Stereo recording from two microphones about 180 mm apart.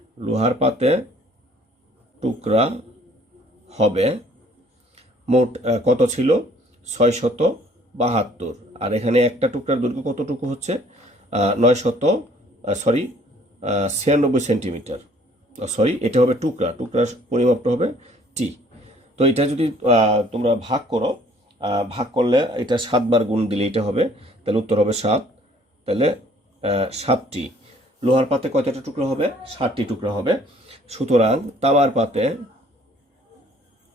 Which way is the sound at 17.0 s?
40° right (ahead or behind).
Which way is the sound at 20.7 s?
25° right (ahead or behind).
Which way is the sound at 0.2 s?
35° right (ahead or behind).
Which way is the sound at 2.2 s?
35° right (ahead or behind).